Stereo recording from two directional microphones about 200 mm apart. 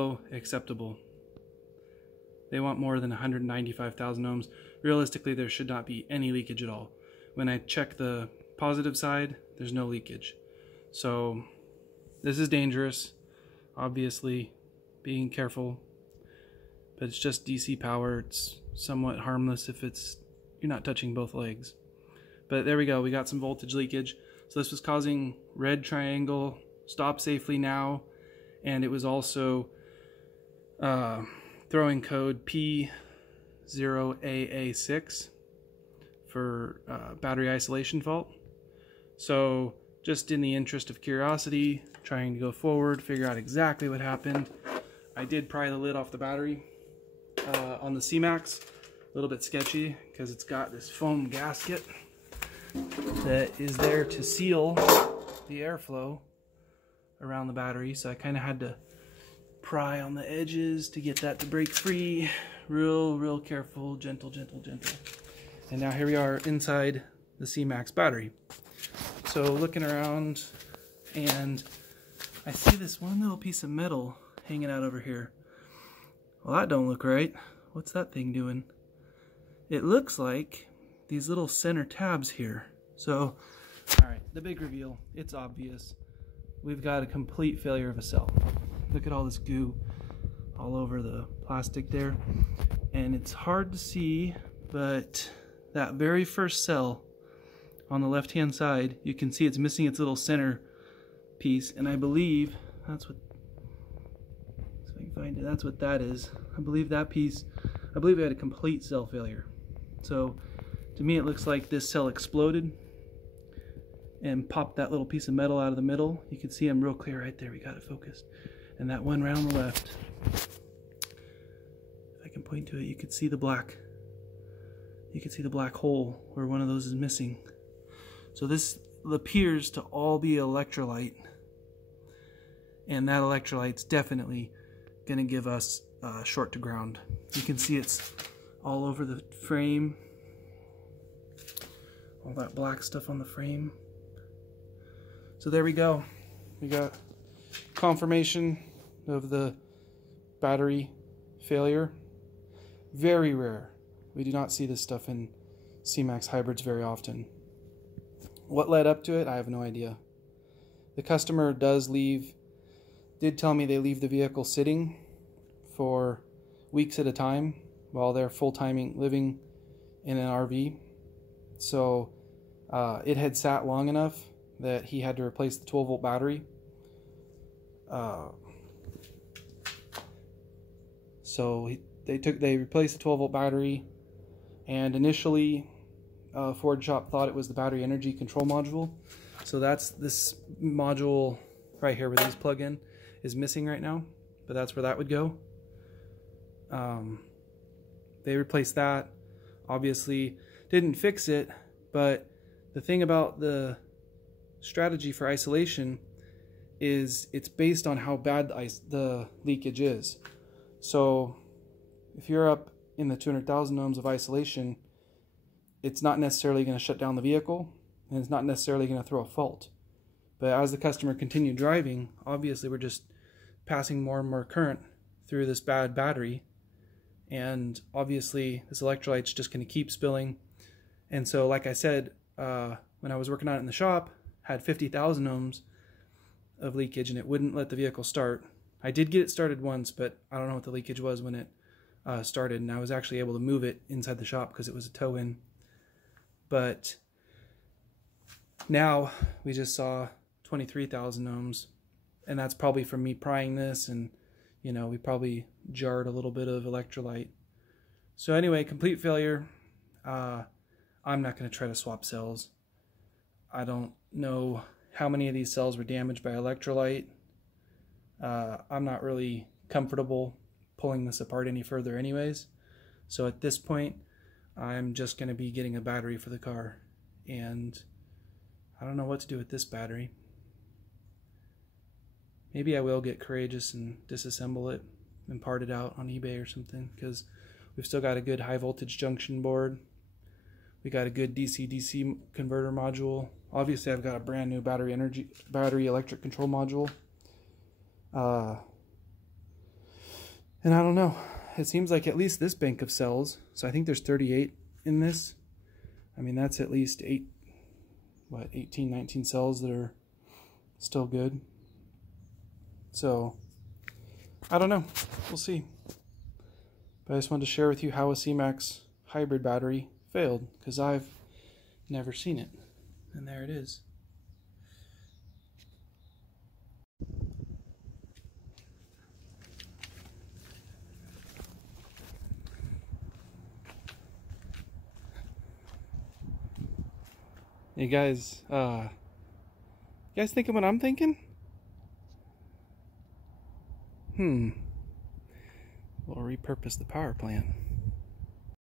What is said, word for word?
acceptable. They want more than one hundred ninety-five thousand ohms. Realistically, there should not be any leakage at all. When I check the positive side, there's no leakage. So this is dangerous, obviously, being careful, but it's just D C power. It's somewhat harmless if it's you're not touching both legs. But there we go, we got some voltage leakage. So this was causing red triangle, stop safely now, and it was also uh, throwing code P zero A A six for uh, battery isolation fault. So just in the interest of curiosity, trying to go forward, figure out exactly what happened, I did pry the lid off the battery uh, on the C MAX. A little bit sketchy because it's got this foam gasket that is there to seal the airflow around the battery. So I kind of had to pry on the edges to get that to break free. Real, real careful, gentle, gentle, gentle. And now here we are inside the C MAX battery. So looking around, and I see this one little piece of metal hanging out over here. Well, that don't look right. What's that thing doing? It looks like these little center tabs here. So, alright, the big reveal. It's obvious. We've got a complete failure of a cell. Look at all this goo all over the plastic there. And it's hard to see, but that very first cell on the left hand side, you can see it's missing its little center piece, and I believe that's what, so I can find it, that's what that is. I believe that piece, I believe it had a complete cell failure. So to me it looks like this cell exploded and popped that little piece of metal out of the middle. You can see them real clear right there, we got it focused. And that one right on the left, if I can point to it, you can see the black, you can see the black hole where one of those is missing. So this appears to all be electrolyte, and that electrolyte's definitely going to give us uh, short to ground. You can see it's all over the frame, all that black stuff on the frame. So there we go. We got confirmation of the battery failure. Very rare. We do not see this stuff in C MAX hybrids very often. What led up to it, I have no idea. The customer does leave, did tell me they leave the vehicle sitting for weeks at a time while they're full-timing living in an R V. So uh, it had sat long enough that he had to replace the twelve volt battery. Uh, so he, they took they replaced the twelve volt battery, and initially uh, Ford shop thought it was the battery energy control module. So that's this module right here where these plug in is missing right now, but that's where that would go. Um, they replaced that. Obviously didn't fix it, but the thing about the strategy for isolation is it's based on how bad the, ice, the leakage is. So if you're up in the two hundred thousand ohms of isolation, it's not necessarily going to shut down the vehicle, and it's not necessarily going to throw a fault. But as the customer continued driving, obviously we're just passing more and more current through this bad battery, and obviously this electrolyte's just going to keep spilling. And so, like I said, uh, when I was working on it in the shop, had fifty thousand ohms of leakage, and it wouldn't let the vehicle start. I did get it started once, but I don't know what the leakage was when it uh, started, and I was actually able to move it inside the shop because it was a tow-in. But now we just saw twenty-three thousand ohms, and that's probably from me prying this, and you know, we probably jarred a little bit of electrolyte. So anyway, complete failure. Uh, I'm not going to try to swap cells. I don't know how many of these cells were damaged by electrolyte. Uh, I'm not really comfortable pulling this apart any further anyways. So at this point, I'm just going to be getting a battery for the car. And I don't know what to do with this battery. Maybe I will get courageous and disassemble it and part it out on eBay or something, because we've still got a good high voltage junction board. We got a good D C D C converter module. Obviously I've got a brand new battery energy battery electric control module. Uh, and I don't know. It seems like at least this bank of cells, so I think there's thirty-eight in this. I mean, that's at least eight, what, eighteen, nineteen cells that are still good. So, I don't know. We'll see. But I just wanted to share with you how a C-Max hybrid battery failed, because I've never seen it. And there it is. You guys, uh, you guys thinking what I'm thinking? Hmm. We'll repurpose the power plant.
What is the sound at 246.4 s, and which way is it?
Speech, 10° left (ahead or behind).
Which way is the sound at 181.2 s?
10° left (ahead or behind).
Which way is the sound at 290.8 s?
10° left (ahead or behind).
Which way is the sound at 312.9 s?
15° left (ahead or behind).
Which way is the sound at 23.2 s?
5° right (ahead or behind).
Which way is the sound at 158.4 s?
5° left (ahead or behind).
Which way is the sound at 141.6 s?
20° left (ahead or behind).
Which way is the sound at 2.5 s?
5° right (ahead or behind).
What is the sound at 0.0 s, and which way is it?
Speech, 5° right (ahead or behind).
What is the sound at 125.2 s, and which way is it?
Speech, 10° left (ahead or behind).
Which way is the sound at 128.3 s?
5° left (ahead or behind).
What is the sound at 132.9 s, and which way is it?
Speech, 20° left (ahead or behind).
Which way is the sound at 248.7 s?
10° left (ahead or behind).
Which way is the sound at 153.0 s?
5° left (ahead or behind).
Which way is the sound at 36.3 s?
Centre (ahead or behind).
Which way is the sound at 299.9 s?
10° left (ahead or behind).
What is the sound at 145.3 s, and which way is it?
Speech, 15° left (ahead or behind).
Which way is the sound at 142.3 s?
20° left (ahead or behind).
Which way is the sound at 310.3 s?
10° left (ahead or behind).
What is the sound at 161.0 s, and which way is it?
Speech, centre (ahead or behind).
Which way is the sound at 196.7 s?
10° left (ahead or behind).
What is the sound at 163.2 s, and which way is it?
Speech, 5° left (ahead or behind).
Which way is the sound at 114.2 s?
Centre (ahead or behind).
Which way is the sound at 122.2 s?
5° left (ahead or behind).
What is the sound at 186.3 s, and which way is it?
Speech, 10° left (ahead or behind).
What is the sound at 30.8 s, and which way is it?
Speech, centre (ahead or behind).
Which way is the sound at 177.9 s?
Centre (ahead or behind).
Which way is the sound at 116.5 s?
5° right (ahead or behind).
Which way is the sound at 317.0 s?
5° left (ahead or behind).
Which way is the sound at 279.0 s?
10° left (ahead or behind).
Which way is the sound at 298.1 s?
10° left (ahead or behind).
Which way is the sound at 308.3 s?
5° left (ahead or behind).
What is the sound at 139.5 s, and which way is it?
Speech, 5° left (ahead or behind).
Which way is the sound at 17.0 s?
5° right (ahead or behind).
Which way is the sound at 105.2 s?
5° right (ahead or behind).